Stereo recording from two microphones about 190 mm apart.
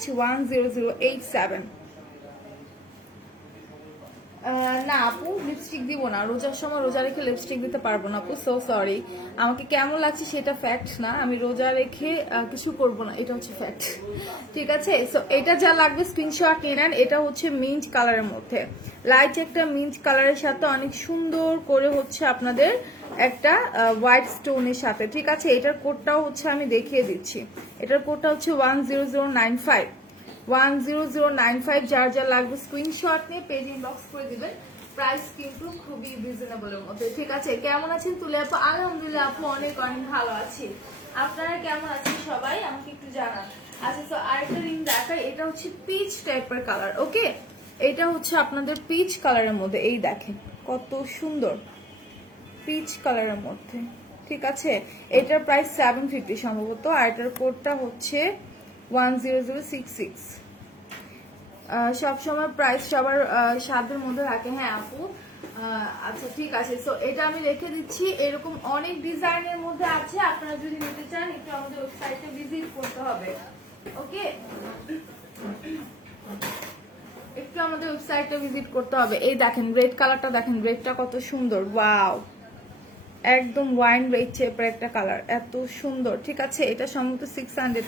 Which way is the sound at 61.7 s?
15° left (ahead or behind).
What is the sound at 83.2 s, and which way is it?
A woman's voice, 15° left (ahead or behind).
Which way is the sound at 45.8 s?
15° left (ahead or behind).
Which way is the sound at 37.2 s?
15° left (ahead or behind).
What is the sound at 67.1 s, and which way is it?
A woman's voice, 20° left (ahead or behind).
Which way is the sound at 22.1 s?
15° left (ahead or behind).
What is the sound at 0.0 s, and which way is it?
A woman's voice, 20° left (ahead or behind).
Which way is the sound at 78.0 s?
15° left (ahead or behind).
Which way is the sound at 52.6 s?
15° left (ahead or behind).